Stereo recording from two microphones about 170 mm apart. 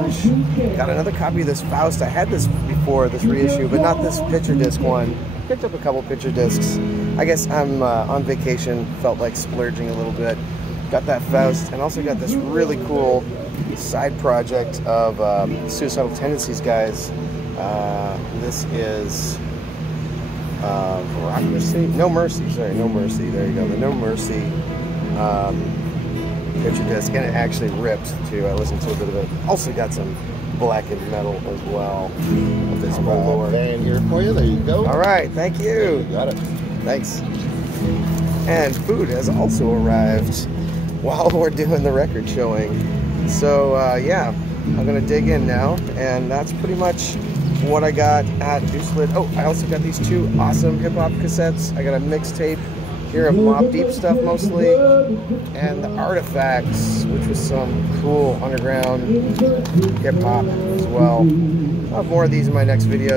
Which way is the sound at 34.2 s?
25° right (ahead or behind).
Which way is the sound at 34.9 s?
5° right (ahead or behind).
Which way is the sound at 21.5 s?
5° right (ahead or behind).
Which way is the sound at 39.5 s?
Centre (ahead or behind).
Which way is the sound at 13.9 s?
5° right (ahead or behind).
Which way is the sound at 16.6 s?
10° right (ahead or behind).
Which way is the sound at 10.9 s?
Centre (ahead or behind).